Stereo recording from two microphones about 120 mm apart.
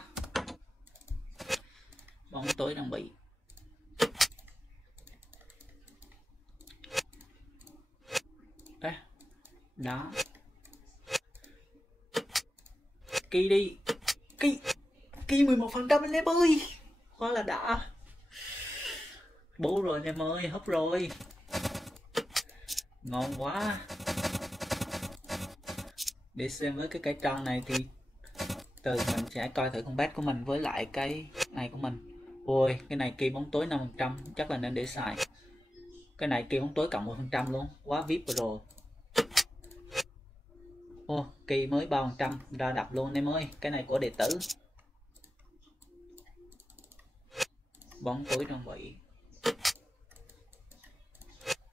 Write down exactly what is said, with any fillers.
bóng tối đang bị đấy. Đó kỳ đi kỳ kỳ mười một phần trăm anh em ơi, quá là đã. Bố rồi anh em ơi, húp rồi, ngon quá. Để xem với cái cây tròn này thì từ mình sẽ coi thử con bát của mình với lại cái này của mình. Ôi cái này kỳ bóng tối năm phần trăm chắc là nên để xài. Cái này kỳ bóng tối cộng một phần trăm luôn, quá vip rồi. Ô kỳ mới ba phần trăm ra đập luôn anh em ơi. Cái này của đệ tử. Bóng tối đang bị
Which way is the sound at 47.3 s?
Centre (ahead or behind).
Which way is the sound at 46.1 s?
15° right (ahead or behind).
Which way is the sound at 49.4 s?
Centre (ahead or behind).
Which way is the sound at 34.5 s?
5° left (ahead or behind).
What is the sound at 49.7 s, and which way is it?
Tick-tock, 15° right (ahead or behind).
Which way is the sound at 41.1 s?
Centre (ahead or behind).